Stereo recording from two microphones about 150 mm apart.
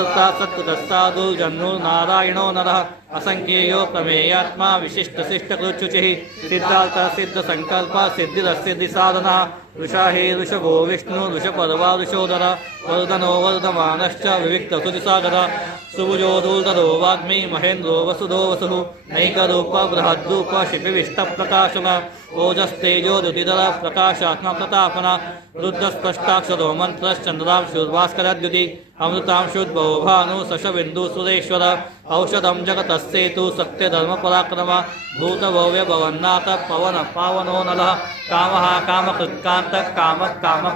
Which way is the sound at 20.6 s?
25° right (ahead or behind).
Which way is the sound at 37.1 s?
10° right (ahead or behind).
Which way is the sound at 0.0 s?
25° right (ahead or behind).